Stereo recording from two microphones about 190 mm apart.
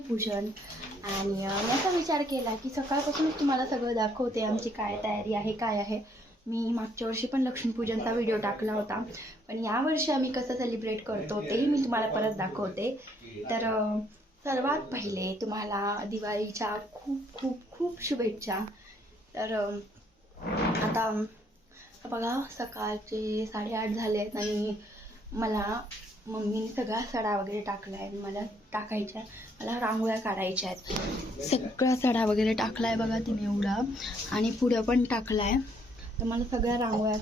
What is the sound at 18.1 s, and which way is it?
A woman's voice, 10° right (ahead or behind).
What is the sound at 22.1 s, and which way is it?
Speech, 15° right (ahead or behind).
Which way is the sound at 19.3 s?
15° right (ahead or behind).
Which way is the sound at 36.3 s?
20° right (ahead or behind).